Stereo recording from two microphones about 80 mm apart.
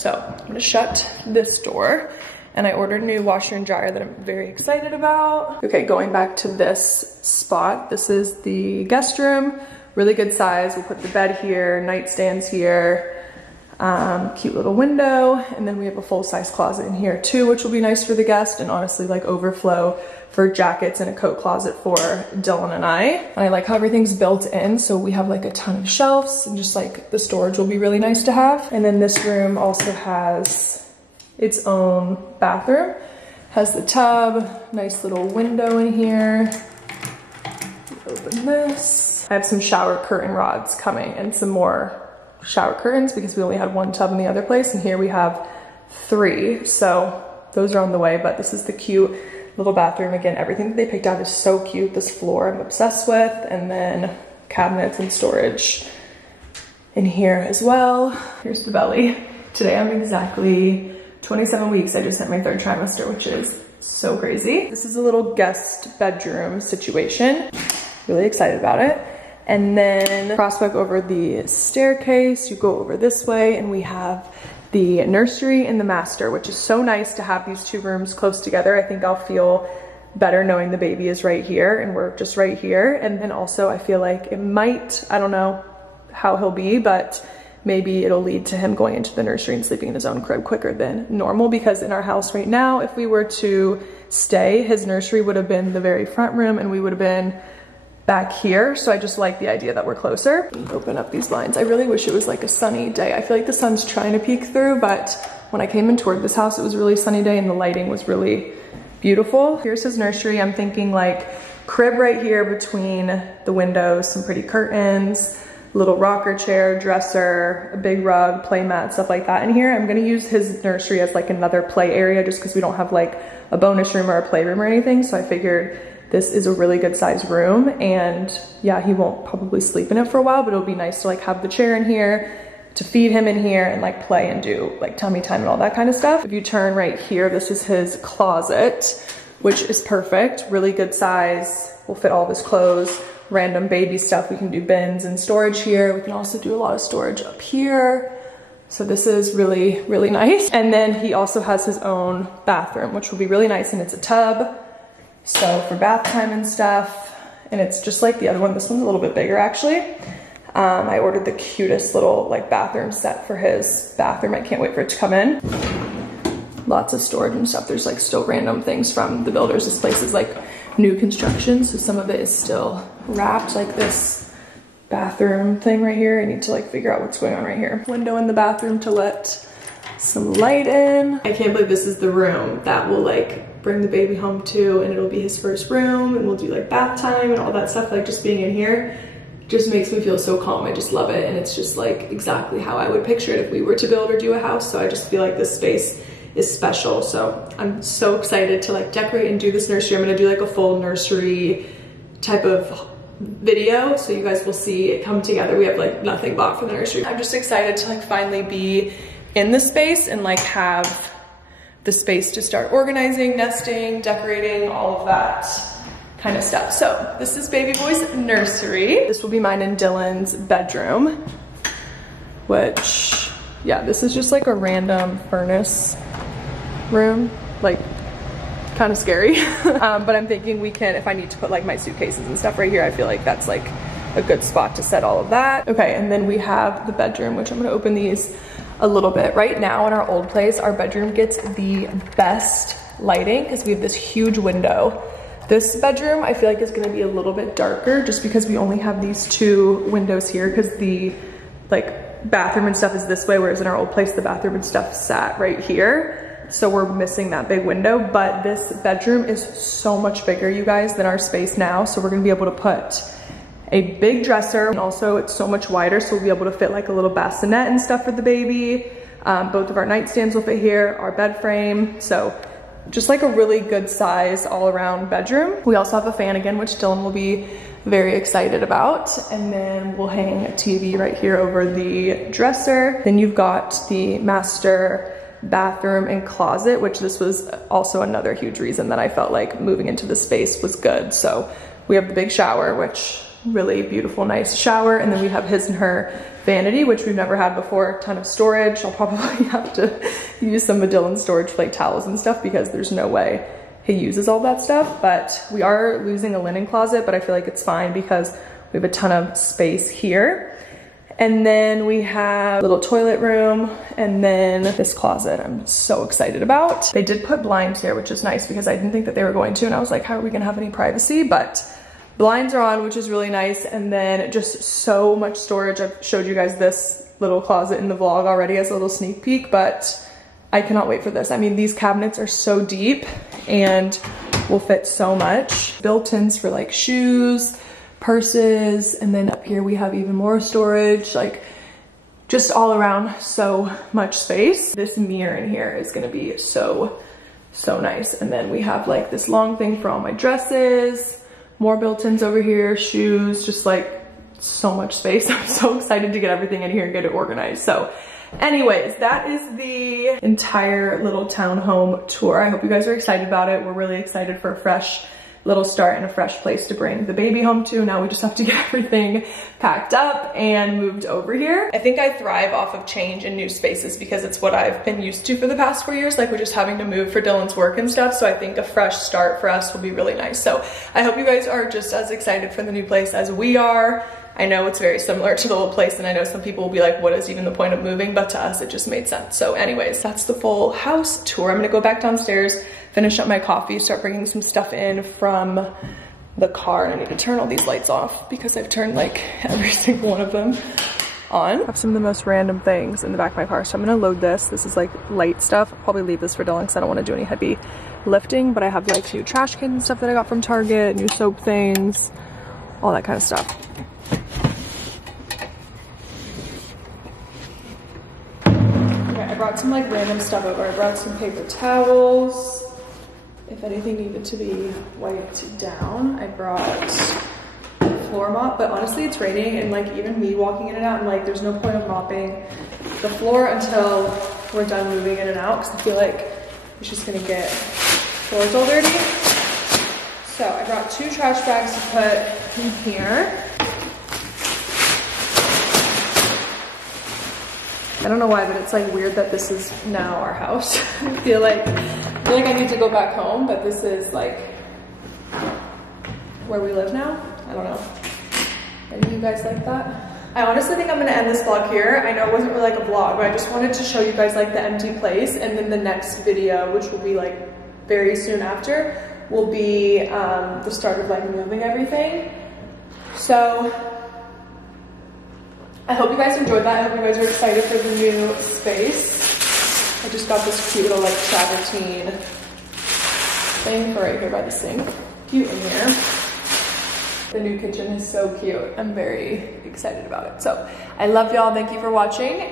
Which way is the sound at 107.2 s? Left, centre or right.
Centre.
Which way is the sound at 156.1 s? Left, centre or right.
Right.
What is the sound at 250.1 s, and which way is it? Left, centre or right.
Speech, centre.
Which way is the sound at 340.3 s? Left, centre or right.
Right.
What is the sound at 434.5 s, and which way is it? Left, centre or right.
Speech, centre.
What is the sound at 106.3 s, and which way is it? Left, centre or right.
A woman's voice, left.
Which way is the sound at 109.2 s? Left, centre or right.
Centre.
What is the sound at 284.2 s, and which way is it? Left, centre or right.
Music, centre.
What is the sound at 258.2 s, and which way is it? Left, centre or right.
A woman's voice, centre.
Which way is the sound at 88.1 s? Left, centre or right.
Centre.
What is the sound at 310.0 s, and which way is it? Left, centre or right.
A woman's voice, centre.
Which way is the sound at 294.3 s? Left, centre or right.
Centre.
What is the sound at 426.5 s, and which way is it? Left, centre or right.
Speech, right.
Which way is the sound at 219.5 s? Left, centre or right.
Centre.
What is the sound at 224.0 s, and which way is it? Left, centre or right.
A woman's voice, centre.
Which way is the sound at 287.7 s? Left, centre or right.
Centre.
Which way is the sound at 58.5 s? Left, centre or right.
Right.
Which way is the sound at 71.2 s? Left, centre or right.
Centre.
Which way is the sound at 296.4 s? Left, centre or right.
Right.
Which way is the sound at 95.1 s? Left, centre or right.
Centre.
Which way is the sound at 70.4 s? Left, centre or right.
Right.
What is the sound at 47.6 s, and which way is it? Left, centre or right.
Speech, centre.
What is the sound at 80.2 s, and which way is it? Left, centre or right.
A woman's voice, centre.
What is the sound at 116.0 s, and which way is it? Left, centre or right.
A woman's voice, right.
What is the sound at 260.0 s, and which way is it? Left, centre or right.
A woman's voice, right.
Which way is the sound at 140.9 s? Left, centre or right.
Centre.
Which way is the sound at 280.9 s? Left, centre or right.
Centre.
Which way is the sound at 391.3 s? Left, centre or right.
Centre.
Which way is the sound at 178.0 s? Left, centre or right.
Centre.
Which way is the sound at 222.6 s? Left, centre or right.
Centre.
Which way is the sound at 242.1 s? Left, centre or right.
Right.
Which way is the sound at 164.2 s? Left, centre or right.
Centre.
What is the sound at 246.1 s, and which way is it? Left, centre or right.
Speech, left.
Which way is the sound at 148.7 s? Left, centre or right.
Left.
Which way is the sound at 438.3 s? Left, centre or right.
Centre.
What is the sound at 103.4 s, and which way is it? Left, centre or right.
A woman's voice, centre.